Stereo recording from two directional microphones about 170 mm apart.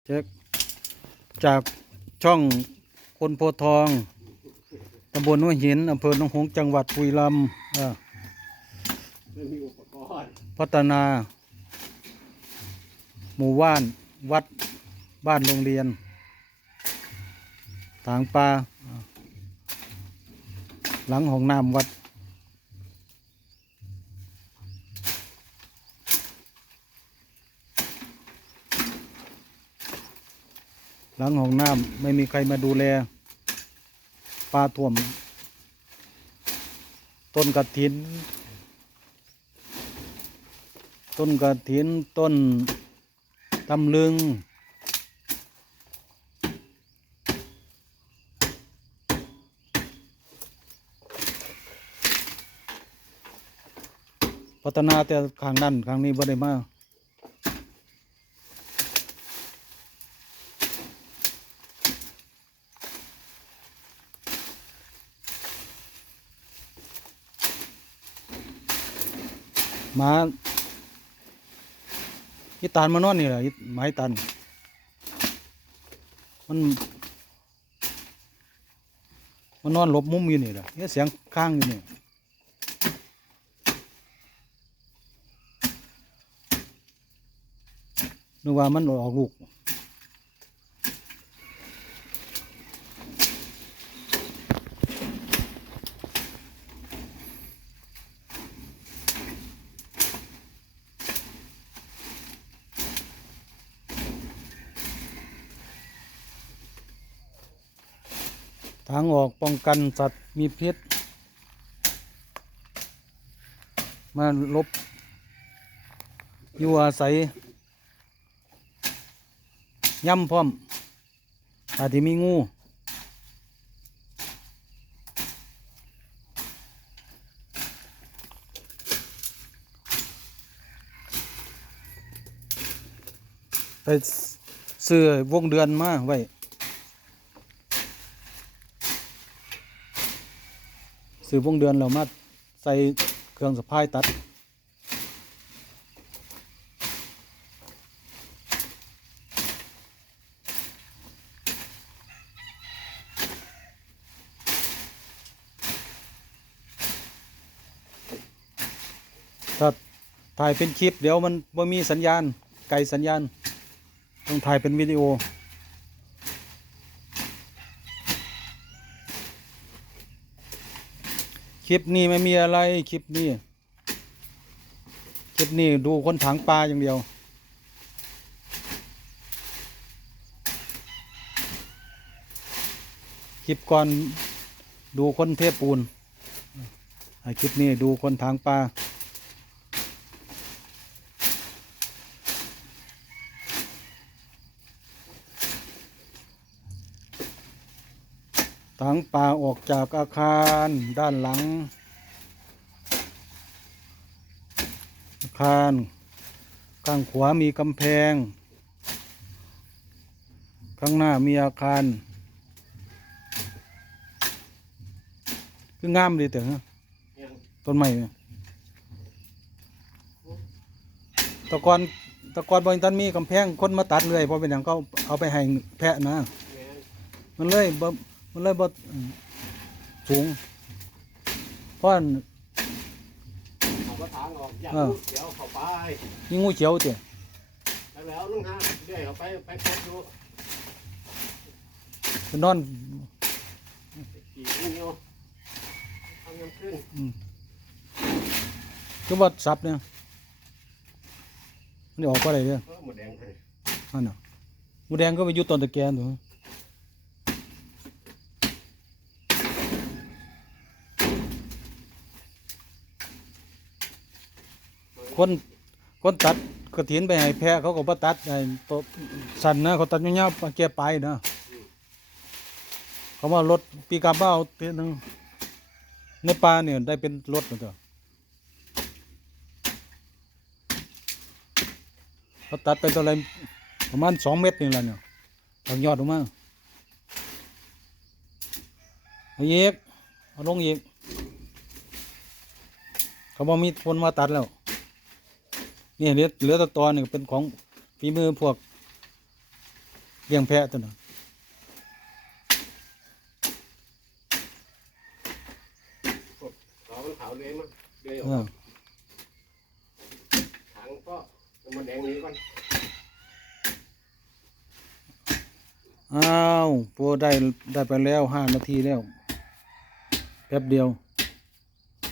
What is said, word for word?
เช็คจากช่องคนโพทองตำบลหัวหินอำเภอหนองหงส์จังหวัดบุรีรัมย์พัฒนาหมู่บ้านวัดบ้านโรงเรียนถางปลาหลังห้องน้ำวัดหลังห้องน้ำไม่มีใครมาดูแลปลาท่วมต้นกระถินต้นกระถินต้นตำลึงพัฒนาแต่ข้างนั้นข้างนี้บ่ได้มามาอีตานมานอนนี่แหละหมาอีตานมันมันนอนหลบมุมอยู่นี่แหละเนี่ยเสียงข้างอยู่นี่นึกว่ามันออกลูกทางออกป้องกันสัตว์มีพิษมาลบอยู่อาศัยย่ำพร้อมอาจจะมีงูไปซื้อวงเดือนมาไว้ซื้อวงเดือนเรามาใส่เครื่องสะพายตัดถ้าถ่ายเป็นคลิปเดี๋ยวมันไม่มีสัญญาณไกลสัญญาณ ต้องถ่ายเป็นวิดีโอคลิปนี้ไม่มีอะไรคลิปนี้คลิปนี้ดูคนถังปลาอย่างเดียวคลิปก่อนดูคนเทปูนคลิปนี้ดูคนถังปลาถังปลาออกจากอาคารด้านหลังอาคารข้างขวามีกำแพงข้างหน้ามีอาคารคืองามดีแต่ฮะต้นไม้เนี่ยตะกอนตะกอนบางท่านมีกำแพงคนมาตัดเลยเพราะเป็นอย่างเขาเอาไปให้แพะนะมันเลยมันเลยบ่สูงเพราะเขาทางออกอยากงูเขียวเขาไปนี่งูเขียวเตี๋ยแล้วลุงฮะเดี๋ยวเขาไปไปพบดูไปนอนขี่งูทำยังขึ้นก็วัดซับเนี่ยมันจะออกไปอะไรเนี่ยหมูแดงนั่นน่ะหมูแดงก็ไปยุดต้นตะแกรงถูกคนคนตัดกระถินไปให้แพะเขาก็บ่ตัดไอ้ตัวสั่นนะเขาตัดยาวๆแก่ไปนะเขาว่ารถปีกาบ้าเอาทีนึงในป่าเนี่ยได้เป็นรถนะเถอะเขาตัดไปตัวอะไรประมาณสองเมตรนี่แหละเนี่ยทางยอดออกมาเอาเยกเอาลงเยกเขาบอกมีคนมาตัดแล้วนี่เหลือเหลือตะตอนนี่เป็นของฝีมือพวกเลี้ยงแพะตัวนั้นขาวมันขาวเลยมั้งเดี๋ยวถังก็มันแดงนี้ก่อนอ้าวพอได้ได้ไปแล้วห้านาทีแล้วแป๊บเดียว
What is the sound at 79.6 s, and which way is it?
Speech, 25° left (ahead or behind).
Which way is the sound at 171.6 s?
20° left (ahead or behind).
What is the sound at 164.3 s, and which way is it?
Speech, 15° left (ahead or behind).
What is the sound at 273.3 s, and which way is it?
Speech, 25° left (ahead or behind).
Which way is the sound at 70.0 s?
25° left (ahead or behind).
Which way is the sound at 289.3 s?
30° left (ahead or behind).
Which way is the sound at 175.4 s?
20° left (ahead or behind).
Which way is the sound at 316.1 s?
10° left (ahead or behind).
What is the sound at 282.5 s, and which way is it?
Speech, 20° left (ahead or behind).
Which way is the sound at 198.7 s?
15° left (ahead or behind).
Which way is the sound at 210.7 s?
15° left (ahead or behind).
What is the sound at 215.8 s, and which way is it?
Speech, 20° left (ahead or behind).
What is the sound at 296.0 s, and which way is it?
Speech, 30° left (ahead or behind).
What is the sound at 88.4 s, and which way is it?
Speech, 15° left (ahead or behind).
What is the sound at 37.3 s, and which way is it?
Speech, 15° left (ahead or behind).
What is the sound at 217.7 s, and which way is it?
Speech, 20° left (ahead or behind).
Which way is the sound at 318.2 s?
Centre (ahead or behind).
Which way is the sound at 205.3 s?
15° left (ahead or behind).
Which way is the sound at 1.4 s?
5° right (ahead or behind).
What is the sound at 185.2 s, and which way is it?
Speech, 25° left (ahead or behind).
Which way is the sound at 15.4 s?
10° left (ahead or behind).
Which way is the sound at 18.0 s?
5° left (ahead or behind).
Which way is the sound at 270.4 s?
25° left (ahead or behind).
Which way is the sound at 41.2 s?
15° left (ahead or behind).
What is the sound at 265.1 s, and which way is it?
Speech, 25° left (ahead or behind).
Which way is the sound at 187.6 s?
15° left (ahead or behind).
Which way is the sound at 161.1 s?
20° left (ahead or behind).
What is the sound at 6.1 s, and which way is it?
Speech, 15° left (ahead or behind).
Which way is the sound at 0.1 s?
5° right (ahead or behind).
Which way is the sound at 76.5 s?
20° left (ahead or behind).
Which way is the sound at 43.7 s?
25° left (ahead or behind).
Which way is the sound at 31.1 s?
15° left (ahead or behind).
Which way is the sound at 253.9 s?
20° left (ahead or behind).